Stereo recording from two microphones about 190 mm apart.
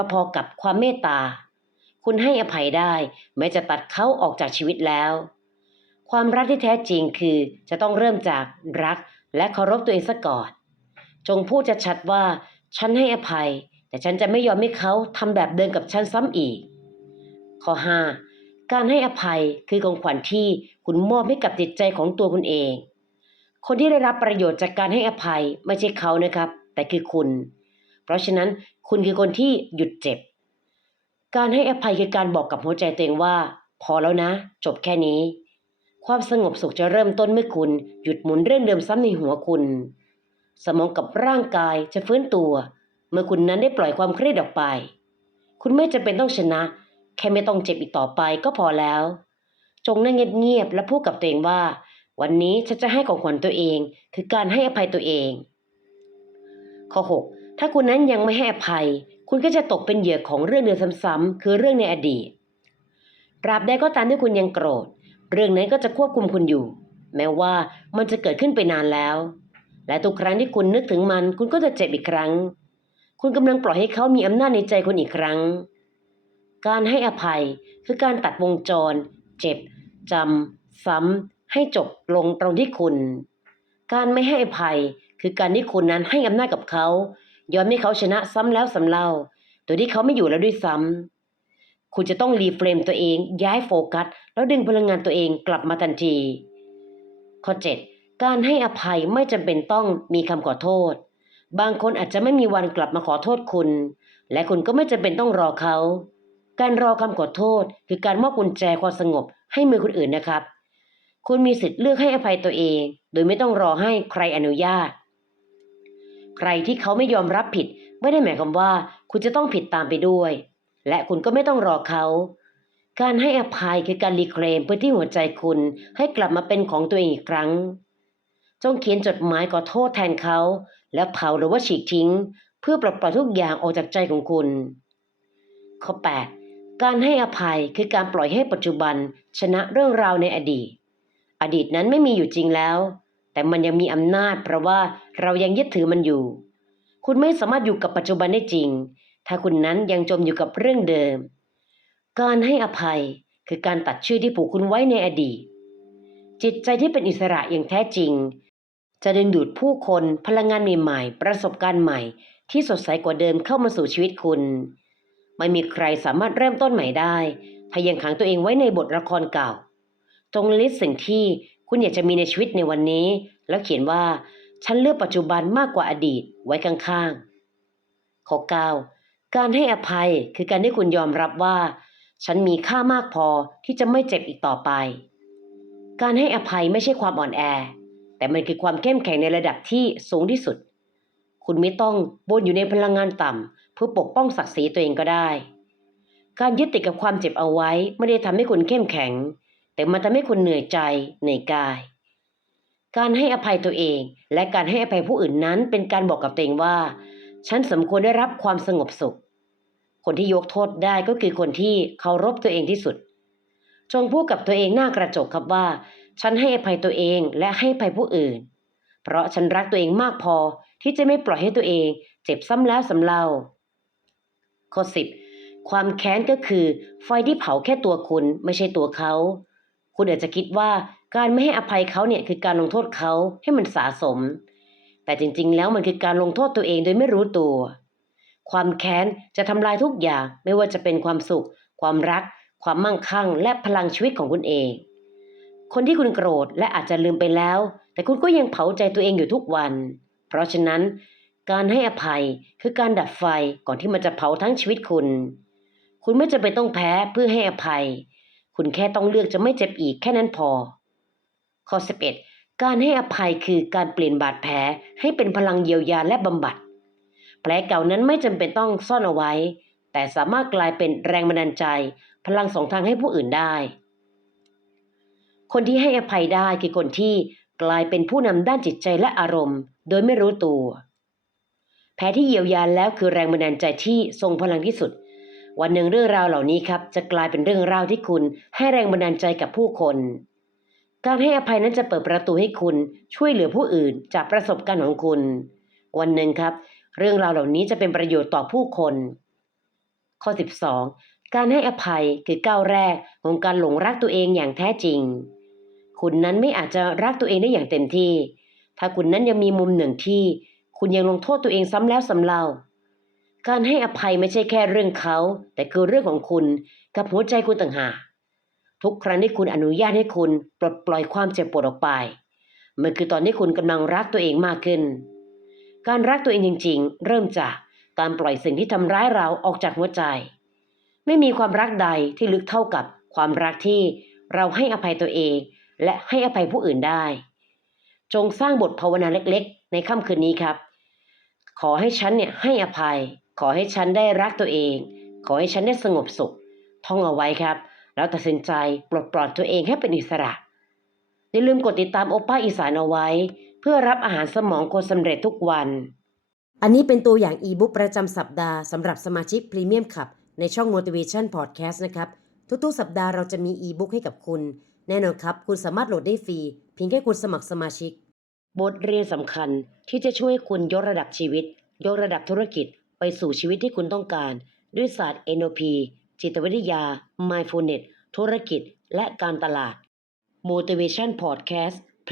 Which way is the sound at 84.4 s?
30° right (ahead or behind).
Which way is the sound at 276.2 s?
25° right (ahead or behind).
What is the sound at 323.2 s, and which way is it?
Speech, 20° right (ahead or behind).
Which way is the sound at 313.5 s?
25° right (ahead or behind).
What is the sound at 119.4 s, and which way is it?
Speech, 30° right (ahead or behind).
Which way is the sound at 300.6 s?
25° right (ahead or behind).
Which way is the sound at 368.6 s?
30° right (ahead or behind).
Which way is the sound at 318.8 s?
20° right (ahead or behind).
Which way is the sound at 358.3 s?
20° left (ahead or behind).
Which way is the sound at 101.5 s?
40° right (ahead or behind).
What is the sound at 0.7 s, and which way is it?
A woman's voice, 30° right (ahead or behind).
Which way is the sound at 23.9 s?
30° right (ahead or behind).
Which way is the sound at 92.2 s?
30° right (ahead or behind).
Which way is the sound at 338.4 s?
25° right (ahead or behind).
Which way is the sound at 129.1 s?
30° right (ahead or behind).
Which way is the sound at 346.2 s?
20° right (ahead or behind).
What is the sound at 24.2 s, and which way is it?
Speech, 30° right (ahead or behind).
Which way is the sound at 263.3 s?
Centre (ahead or behind).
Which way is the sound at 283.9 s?
25° right (ahead or behind).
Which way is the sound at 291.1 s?
25° right (ahead or behind).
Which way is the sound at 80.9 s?
35° right (ahead or behind).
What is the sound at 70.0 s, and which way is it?
Speech, 25° right (ahead or behind).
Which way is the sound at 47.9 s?
30° right (ahead or behind).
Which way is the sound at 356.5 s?
20° left (ahead or behind).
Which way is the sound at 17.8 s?
5° right (ahead or behind).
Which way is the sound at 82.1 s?
30° right (ahead or behind).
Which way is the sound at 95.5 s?
30° right (ahead or behind).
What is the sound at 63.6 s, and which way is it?
A woman's voice, 30° right (ahead or behind).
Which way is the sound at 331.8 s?
25° right (ahead or behind).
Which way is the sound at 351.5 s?
20° right (ahead or behind).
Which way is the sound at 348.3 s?
25° right (ahead or behind).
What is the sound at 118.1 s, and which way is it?
A woman's voice, 25° right (ahead or behind).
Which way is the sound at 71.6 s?
30° right (ahead or behind).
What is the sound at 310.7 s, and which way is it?
Speech, 20° right (ahead or behind).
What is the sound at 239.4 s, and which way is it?
A woman's voice, 25° right (ahead or behind).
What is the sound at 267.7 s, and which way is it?
A woman's voice, 30° right (ahead or behind).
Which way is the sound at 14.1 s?
25° right (ahead or behind).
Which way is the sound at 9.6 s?
25° right (ahead or behind).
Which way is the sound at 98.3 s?
30° right (ahead or behind).